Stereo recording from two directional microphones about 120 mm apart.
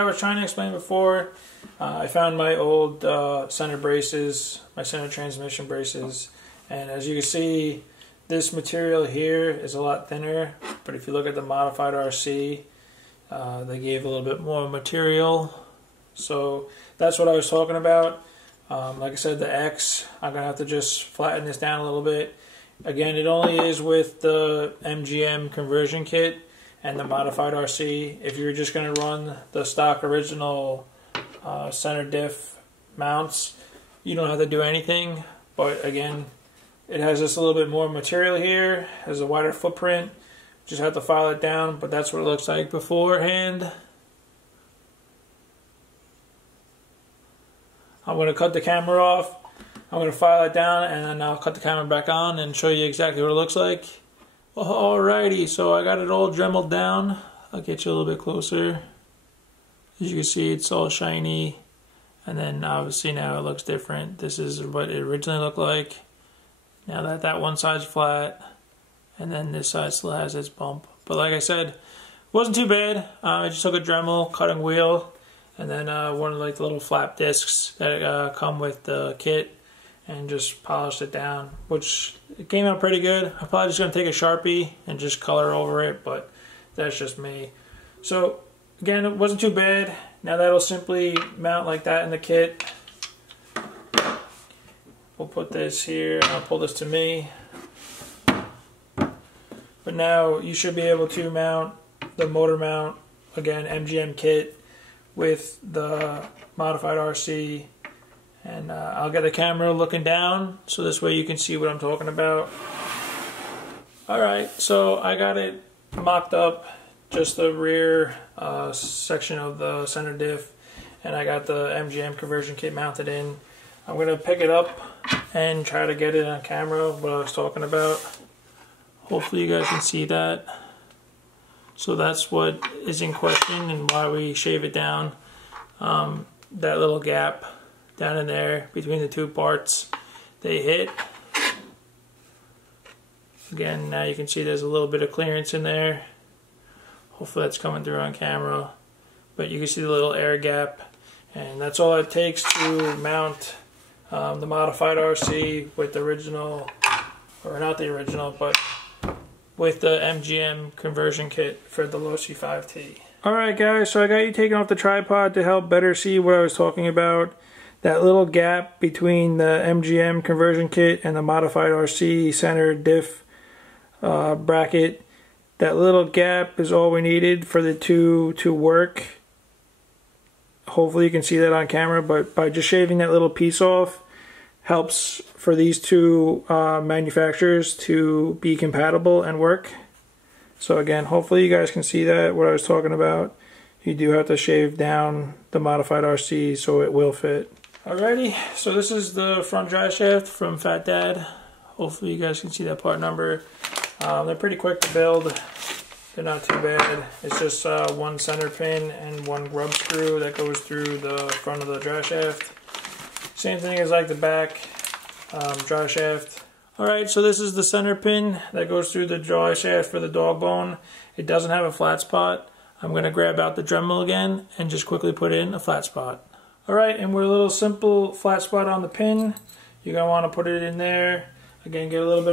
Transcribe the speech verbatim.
I was trying to explain before, uh, I found my old uh, center braces, my center transmission braces, and as you can see, this material here is a lot thinner, but if you look at the modified R C, uh, they gave a little bit more material, so that's what I was talking about. Um, like I said, the X, I'm going to have to just flatten this down a little bit. Again, it only is with the M G M conversion kit and the modified R C. If you're just going to run the stock original uh, center diff mounts, you don't have to do anything. But again, it has just a little bit more material here, has a wider footprint. Just have to file it down, but that's what it looks like beforehand. I'm going to cut the camera off. I'm going to file it down and then I'll cut the camera back on and show you exactly what it looks like. Alrighty, so I got it all dremeled down. I'll get you a little bit closer. As you can see, it's all shiny, and then obviously now it looks different. This is what it originally looked like. Now that that one side's flat, and then this side still has its bump. But like I said, it wasn't too bad. Uh, I just took a Dremel cutting wheel, and then uh, one of like the little flap discs that uh, come with the kit, and just polished it down, which it came out pretty good. I'm probably just going to take a Sharpie and just color over it, but that's just me. So again, it wasn't too bad. Now that'll simply mount like that in the kit. We'll put this here and I'll pull this to me. But now you should be able to mount the motor mount, again M G M kit, with the modified R C. And uh, I'll get the camera looking down so this way you can see what I'm talking about. Alright, so I got it mocked up, just the rear uh, section of the center diff, and I got the M G M conversion kit mounted in. I'm going to pick it up and try to get it on camera, what I was talking about. Hopefully you guys can see that. So that's what is in question and why we shave it down. Um, that little gap down in there between the two parts, they hit. Again, now you can see there's a little bit of clearance in there. Hopefully that's coming through on camera, but you can see the little air gap, and that's all it takes to mount um, the modified R C with the original, or not the original, but with the M G M conversion kit for the Losi five T. Alright guys, so I got you taken off the tripod to help better see what I was talking about. That little gap between the M G M conversion kit and the modified R C center diff uh, bracket, that little gap is all we needed for the two to work. Hopefully you can see that on camera, but by just shaving that little piece off helps for these two uh, manufacturers to be compatible and work. So again, hopefully you guys can see that, what I was talking about. You do have to shave down the modified R C so it will fit. Alrighty, so this is the front drive shaft from Fat Dad. Hopefully you guys can see that part number. Um, they're pretty quick to build. They're not too bad. It's just uh, one center pin and one grub screw that goes through the front of the drive shaft. Same thing as like the back um, drive shaft. Alright, so this is the center pin that goes through the drive shaft for the dog bone. It doesn't have a flat spot. I'm going to grab out the Dremel again and just quickly put in a flat spot. Alright, and with a little simple flat spot on the pin, you're going to want to put it in there. Again, get a little bit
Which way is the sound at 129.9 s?
45° left (ahead or behind).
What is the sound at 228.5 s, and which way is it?
Speech, 40° left (ahead or behind).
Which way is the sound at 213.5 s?
30° left (ahead or behind).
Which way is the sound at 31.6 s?
20° left (ahead or behind).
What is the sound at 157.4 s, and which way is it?
Speech, 30° left (ahead or behind).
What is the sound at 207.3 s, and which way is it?
Speech, 20° left (ahead or behind).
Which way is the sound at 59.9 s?
60° left (ahead or behind).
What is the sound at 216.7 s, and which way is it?
Speech, 40° left (ahead or behind).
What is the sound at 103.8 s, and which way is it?
Speech, 50° left (ahead or behind).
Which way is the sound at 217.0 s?
60° left (ahead or behind).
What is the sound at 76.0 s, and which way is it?
Speech, 45° left (ahead or behind).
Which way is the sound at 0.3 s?
40° left (ahead or behind).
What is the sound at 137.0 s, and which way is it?
Speech, 25° left (ahead or behind).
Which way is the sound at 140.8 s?
Centre (ahead or behind).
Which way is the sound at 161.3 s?
20° left (ahead or behind).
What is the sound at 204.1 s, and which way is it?
Speech, 25° left (ahead or behind).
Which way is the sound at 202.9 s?
40° left (ahead or behind).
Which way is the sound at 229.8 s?
25° left (ahead or behind).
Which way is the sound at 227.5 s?
20° left (ahead or behind).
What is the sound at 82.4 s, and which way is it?
Speech, 50° left (ahead or behind).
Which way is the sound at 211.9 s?
30° left (ahead or behind).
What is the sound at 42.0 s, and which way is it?
Speech, 50° left (ahead or behind).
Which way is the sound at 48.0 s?
35° left (ahead or behind).